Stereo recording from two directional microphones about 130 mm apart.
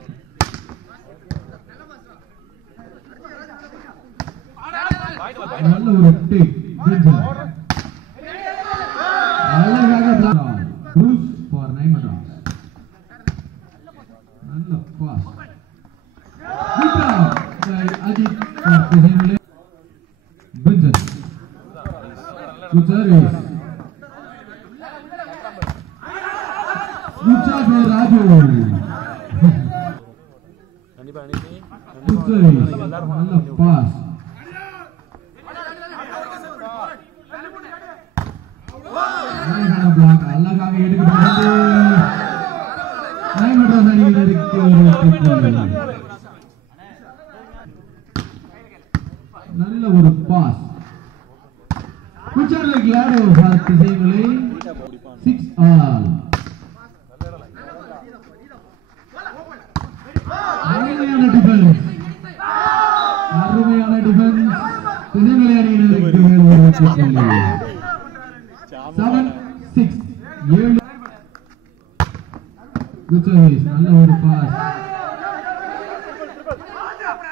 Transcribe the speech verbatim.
நல்ல ஒரு pass Kutcher கிளாரோ பார்த்து சேவலை six all அருமையான டிஃபென்ஸ் அருமையான டிஃபென்ஸ் சேவலை அணியினருக்கு seven six ஏழு குச்சர் நல்ல ஒரு பாஸ்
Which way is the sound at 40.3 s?
25° right (ahead or behind).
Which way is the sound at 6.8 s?
45° right (ahead or behind).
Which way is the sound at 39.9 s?
Centre (ahead or behind).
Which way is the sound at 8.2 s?
25° right (ahead or behind).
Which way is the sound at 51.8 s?
35° right (ahead or behind).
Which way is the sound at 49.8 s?
35° right (ahead or behind).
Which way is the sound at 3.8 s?
30° right (ahead or behind).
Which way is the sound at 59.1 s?
30° right (ahead or behind).